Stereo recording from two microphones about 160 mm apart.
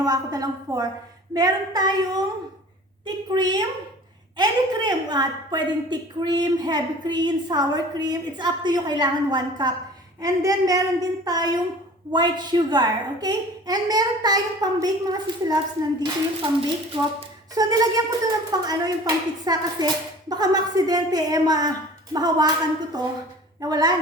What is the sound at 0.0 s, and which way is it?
A woman's voice, 25° right (ahead or behind).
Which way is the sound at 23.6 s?
25° right (ahead or behind).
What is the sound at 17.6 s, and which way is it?
A woman's voice, 25° right (ahead or behind).